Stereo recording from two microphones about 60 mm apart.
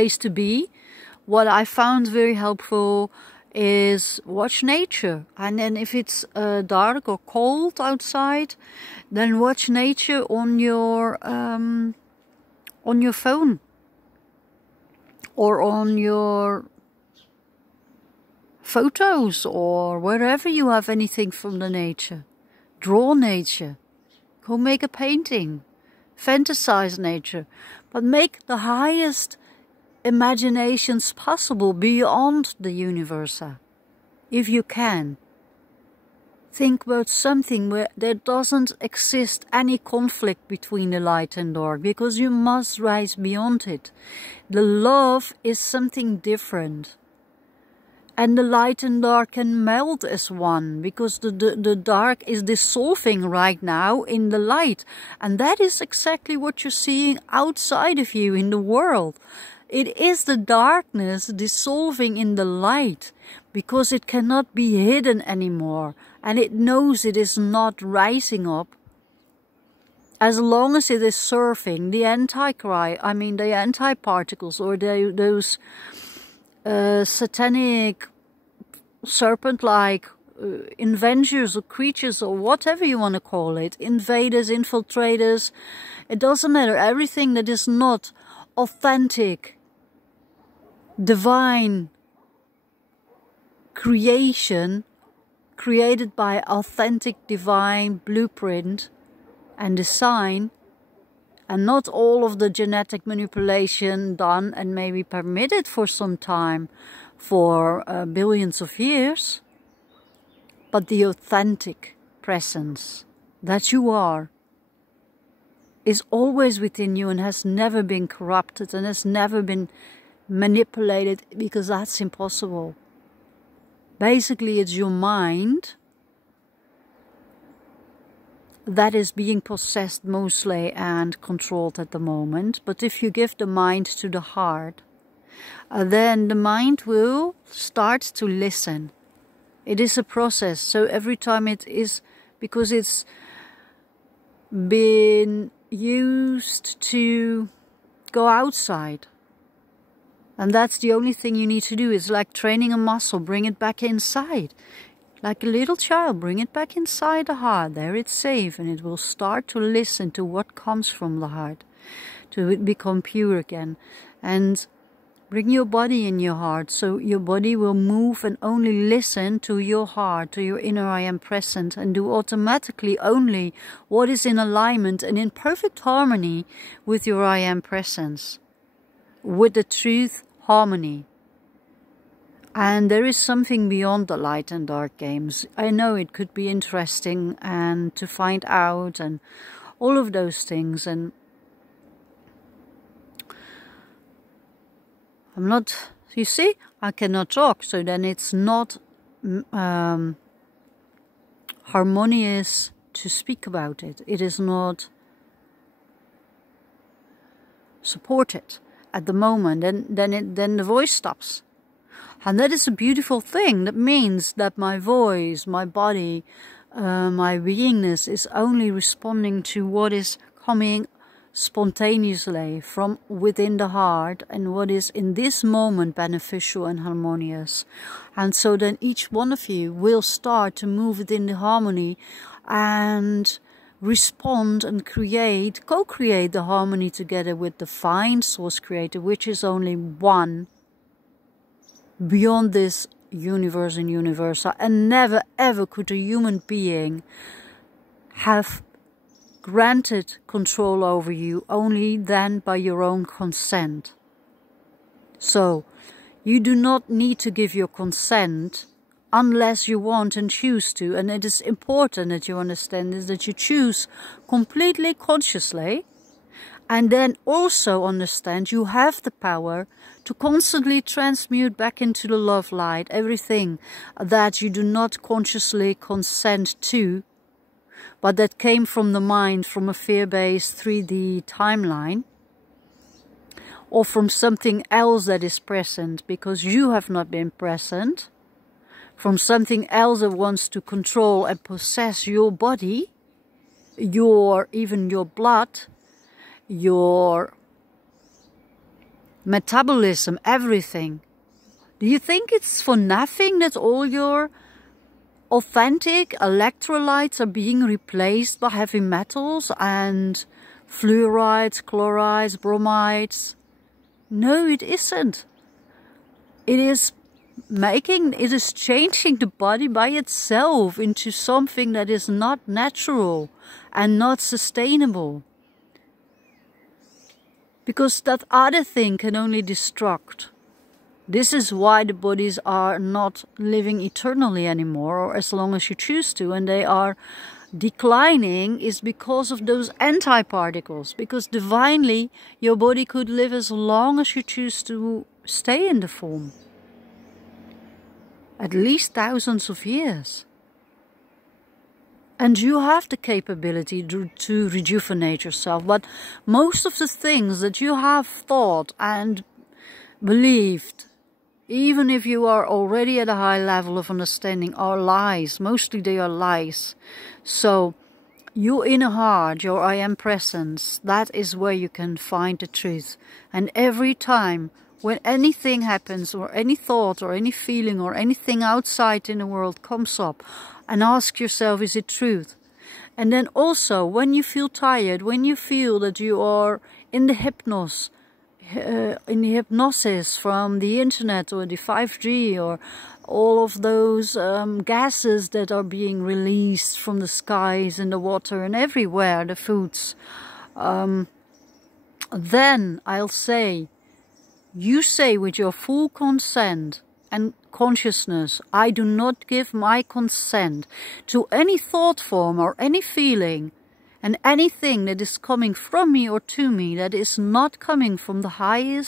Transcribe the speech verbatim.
place to be. What I found very helpful is watch nature, and then if it's uh, dark or cold outside, then watch nature on your um, on your phone or on your photos or wherever you have anything from the nature. Draw nature, go make a painting, fantasize nature, but make the highest imaginations possible beyond the universe. If you can, think about something where there doesn't exist any conflict between the light and dark, because you must rise beyond it. The love is something different, and the light and dark can melt as one, because the, the, the dark is dissolving right now in the light, and that is exactly what you're seeing outside of you in the world. It is the darkness dissolving in the light, because it cannot be hidden anymore, and it knows it is not rising up. As long as it is surfing the anti-cry, I mean the anti-particles, or the, those uh, satanic, serpent-like uh, inventors or creatures, or whatever you want to call it, invaders, infiltrators, it doesn't matter. Everything that is not authentic, divine creation, created by authentic divine blueprint and design, and not all of the genetic manipulation done and maybe permitted for some time, for uh, billions of years, but the authentic presence that you are is always within you and has never been corrupted and has never been manipulated, because that's impossible. Basically, it's your mind that is being possessed mostly and controlled at the moment. But if you give the mind to the heart, uh, then the mind will start to listen. It is a process. So every time it is, because it's been used to go outside, and that's the only thing you need to do. It's like training a muscle, bring it back inside. Like a little child, bring it back inside the heart. There it's safe, and it will start to listen to what comes from the heart, to become pure again. And bring your body in your heart, so your body will move and only listen to your heart, to your inner I am present, and do automatically only what is in alignment and in perfect harmony with your I am presence, with the truth harmony. And there is something beyond the light and dark games. I know it could be interesting and to find out and all of those things. And I'm not, you see, I cannot talk. So then it's not um, harmonious to speak about it. It is not supported at the moment. Then, then, it, then the voice stops. And that is a beautiful thing. That means that my voice, my body, uh, my beingness is only responding to what is coming spontaneously from within the heart and what is in this moment beneficial and harmonious. And so then each one of you will start to move within the harmony and respond and create, co-create the harmony together with the Divine Source Creator, which is only one beyond this universe and universal. And never ever could a human being have granted control over you, only then by your own consent. So you do not need to give your consent unless you want and choose to. And it is important that you understand this, that you choose completely consciously, and then also understand you have the power to constantly transmute back into the love light everything that you do not consciously consent to, but that came from the mind, from a fear-based three D timeline, or from something else that is present because you have not been present, from something else that wants to control and possess your body, your even your blood, your metabolism, everything. Do you think it's for nothing that all your authentic electrolytes are being replaced by heavy metals and fluorides, chlorides, bromides? No, it isn't. It is making, it is changing the body by itself into something that is not natural and not sustainable. Because that other thing can only destruct. This is why the bodies are not living eternally anymore, or as long as you choose to, and they are declining, is because of those antiparticles. Because divinely, your body could live as long as you choose to stay in the form. At least thousands of years. And you have the capability to, to rejuvenate yourself. But most of the things that you have thought and believed, even if you are already at a high level of understanding, are lies. Mostly they are lies. So your inner heart, your I am presence, that is where you can find the truth. And every time when anything happens, or any thought or any feeling or anything outside in the world comes up, and ask yourself, is it truth? And then also when you feel tired, when you feel that you are in the hypnosis, Uh, in the hypnosis from the internet or the five G or all of those um, gases that are being released from the skies and the water and everywhere, the foods, um, then I'll say, you say with your full consent and consciousness, I do not give my consent to any thought form or any feeling and anything that is coming from me or to me that is not coming from the highest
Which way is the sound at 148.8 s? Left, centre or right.
Left.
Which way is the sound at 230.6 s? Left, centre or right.
Left.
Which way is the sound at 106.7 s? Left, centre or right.
Left.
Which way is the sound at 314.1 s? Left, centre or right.
Left.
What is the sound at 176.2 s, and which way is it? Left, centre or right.
Speech, left.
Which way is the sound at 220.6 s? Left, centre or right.
Left.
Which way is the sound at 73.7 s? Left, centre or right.
Left.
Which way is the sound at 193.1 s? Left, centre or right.
Left.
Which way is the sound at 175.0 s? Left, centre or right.
Left.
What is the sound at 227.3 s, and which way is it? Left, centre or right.
Speech, left.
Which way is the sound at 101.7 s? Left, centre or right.
Left.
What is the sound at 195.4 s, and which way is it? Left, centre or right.
Speech, left.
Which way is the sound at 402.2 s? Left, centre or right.
Left.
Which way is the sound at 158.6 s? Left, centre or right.
Left.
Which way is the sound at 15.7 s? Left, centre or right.
Left.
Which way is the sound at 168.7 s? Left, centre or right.
Left.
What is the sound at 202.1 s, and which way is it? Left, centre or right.
Speech, left.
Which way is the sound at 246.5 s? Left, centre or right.
Left.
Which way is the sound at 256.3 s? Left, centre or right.
Left.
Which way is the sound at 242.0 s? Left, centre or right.
Left.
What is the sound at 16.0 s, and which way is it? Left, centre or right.
Speech, left.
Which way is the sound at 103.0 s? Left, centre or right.
Left.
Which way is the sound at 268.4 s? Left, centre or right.
Left.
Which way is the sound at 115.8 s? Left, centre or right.
Left.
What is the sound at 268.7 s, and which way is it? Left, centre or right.
Speech, left.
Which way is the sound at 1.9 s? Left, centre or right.
Left.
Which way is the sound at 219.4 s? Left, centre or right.
Centre.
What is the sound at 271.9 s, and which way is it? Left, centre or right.
Speech, left.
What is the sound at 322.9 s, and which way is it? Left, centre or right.
Speech, left.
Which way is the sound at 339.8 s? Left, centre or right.
Left.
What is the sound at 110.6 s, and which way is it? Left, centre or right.
Speech, left.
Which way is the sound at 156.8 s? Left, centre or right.
Centre.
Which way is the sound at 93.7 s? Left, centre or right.
Left.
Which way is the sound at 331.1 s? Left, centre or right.
Left.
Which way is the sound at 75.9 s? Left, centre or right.
Left.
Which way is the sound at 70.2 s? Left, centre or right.
Left.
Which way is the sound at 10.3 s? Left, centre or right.
Left.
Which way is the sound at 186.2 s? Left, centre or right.
Left.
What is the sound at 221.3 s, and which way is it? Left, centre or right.
Speech, left.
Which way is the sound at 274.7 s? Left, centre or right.
Left.